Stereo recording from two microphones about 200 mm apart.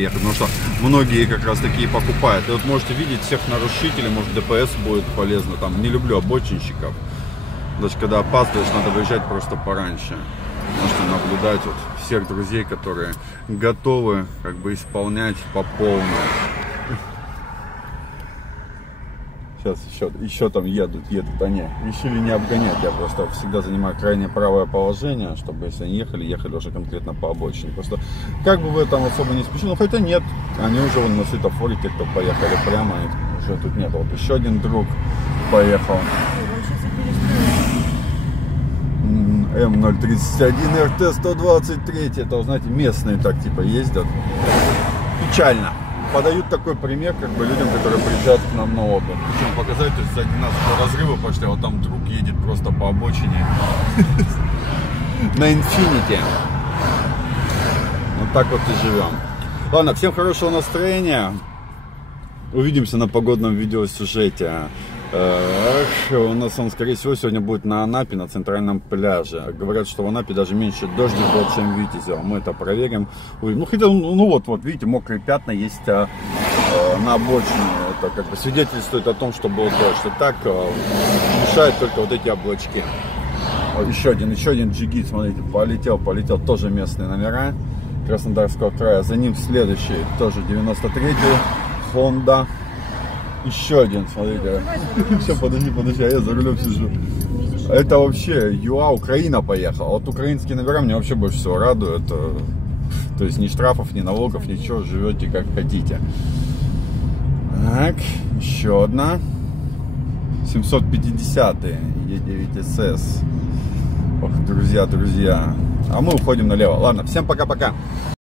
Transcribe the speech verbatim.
Потому что многие как раз такие покупают. И вот можете видеть всех нарушителей, может ДПС будет полезно. Там не люблю обочинщиков. Даже когда опаздываешь, надо выезжать просто пораньше. Можете наблюдать вот всех друзей, которые готовы как бы исполнять по полной. Сейчас еще, еще там едут, едут они. Решили не обгонять. Я просто всегда занимаю крайне правое положение, чтобы если они ехали, ехали уже конкретно по обочине. Просто как бы в этом особо не спешил. Хотя нет, они уже вон на светофоре, те, кто поехали прямо, уже тут нет. Вот еще один друг поехал. эм ноль тридцать один эр тэ сто двадцать три. Это, знаете, местные так типа ездят. Печально. Подают такой пример, как бы людям, которые приезжают к нам на отдых. Причем показать, то есть сзади нас по разрыву пошли, а вот там друг едет просто по обочине на инфинити. Вот так вот и живем. Ладно, всем хорошего настроения. Увидимся на погодном видеосюжете. У нас он, скорее всего, сегодня будет на Анапе, на центральном пляже. Говорят, что в Анапе даже меньше дождя будет, чем в Витязе. Мы это проверим. Ну, хотя, ну вот, вот, видите, мокрые пятна есть а, а, на обочине. Это как бы свидетельствует о том, что был дождь. И так а, мешают только вот эти облачки. Вот еще один, еще один джигит, смотрите, полетел, полетел. Тоже местные номера Краснодарского края. За ним следующий, тоже девяносто третий, Honda. Еще один, смотрите. Сейчас, подожди, подожди, а я за рулем сижу. Это вообще ЮА, Украина поехала. Вот украинские номера меня вообще больше всего радуют. То есть ни штрафов, ни налогов, ничего, живете как хотите. Так, еще одна. семьсот пятидесятый Е девять эс эс. Ох, друзья, друзья. А мы уходим налево. Ладно, всем пока-пока.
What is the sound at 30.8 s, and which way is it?
Speech, 40° left (ahead or behind).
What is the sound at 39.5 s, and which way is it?
Speech, 25° left (ahead or behind).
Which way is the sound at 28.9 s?
50° left (ahead or behind).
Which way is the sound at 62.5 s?
25° left (ahead or behind).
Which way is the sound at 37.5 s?
40° left (ahead or behind).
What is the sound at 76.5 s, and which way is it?
Speech, 40° left (ahead or behind).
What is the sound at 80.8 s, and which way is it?
Speech, 50° left (ahead or behind).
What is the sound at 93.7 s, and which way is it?
Speech, 20° left (ahead or behind).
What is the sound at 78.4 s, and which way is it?
Speech, 15° left (ahead or behind).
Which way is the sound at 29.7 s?
20° left (ahead or behind).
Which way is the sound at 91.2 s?
45° left (ahead or behind).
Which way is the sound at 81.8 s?
25° left (ahead or behind).